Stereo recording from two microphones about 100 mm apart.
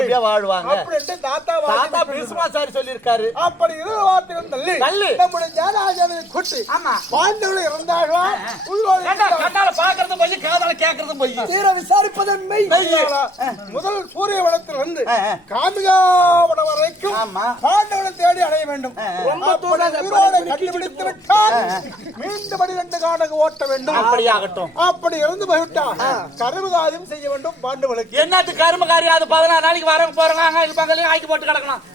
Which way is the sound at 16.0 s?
20° left (ahead or behind).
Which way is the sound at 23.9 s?
30° right (ahead or behind).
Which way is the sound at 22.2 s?
30° left (ahead or behind).